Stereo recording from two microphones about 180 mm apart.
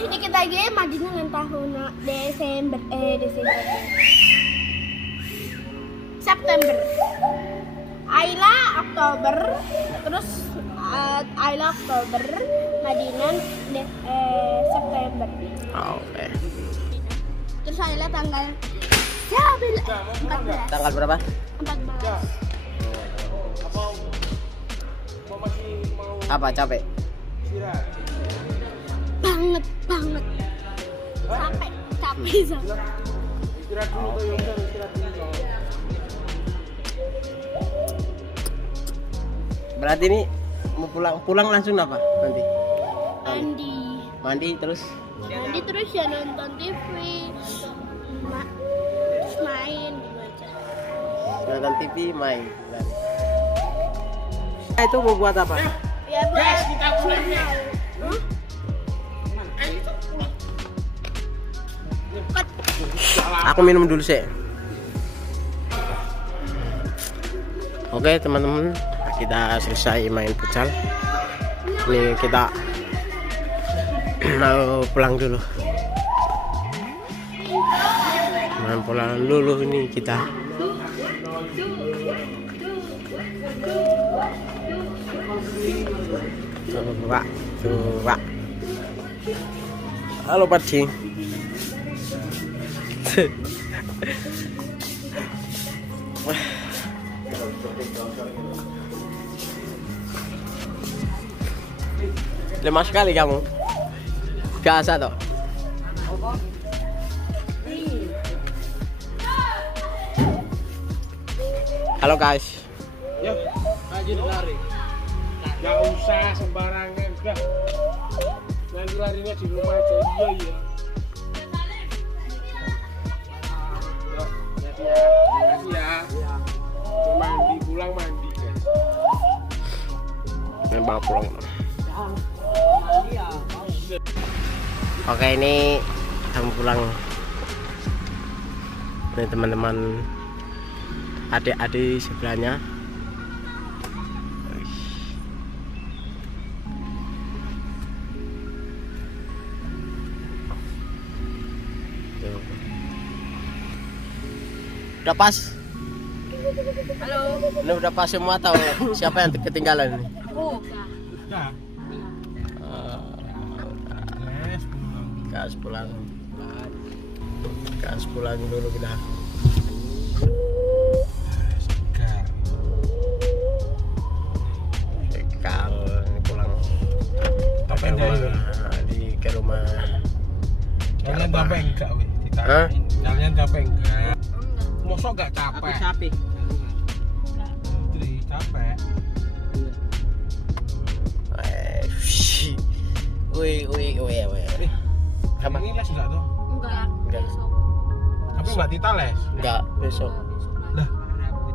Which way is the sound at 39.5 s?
Centre (ahead or behind).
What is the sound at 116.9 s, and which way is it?
Music, centre (ahead or behind).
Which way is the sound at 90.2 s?
20° right (ahead or behind).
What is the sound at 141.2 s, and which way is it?
Speech, centre (ahead or behind).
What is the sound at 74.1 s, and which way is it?
Music, centre (ahead or behind).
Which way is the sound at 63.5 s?
10° right (ahead or behind).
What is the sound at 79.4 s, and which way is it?
Speech, 15° right (ahead or behind).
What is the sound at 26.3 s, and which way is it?
Speech, 10° left (ahead or behind).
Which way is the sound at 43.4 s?
35° right (ahead or behind).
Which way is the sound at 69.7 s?
15° right (ahead or behind).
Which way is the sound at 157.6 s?
30° right (ahead or behind).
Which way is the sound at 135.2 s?
Centre (ahead or behind).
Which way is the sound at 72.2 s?
10° right (ahead or behind).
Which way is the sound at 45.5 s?
40° right (ahead or behind).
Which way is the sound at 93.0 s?
5° right (ahead or behind).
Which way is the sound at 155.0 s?
30° right (ahead or behind).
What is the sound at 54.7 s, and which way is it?
Speech, 5° left (ahead or behind).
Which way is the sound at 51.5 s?
15° left (ahead or behind).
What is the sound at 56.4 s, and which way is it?
Speech, 90° right.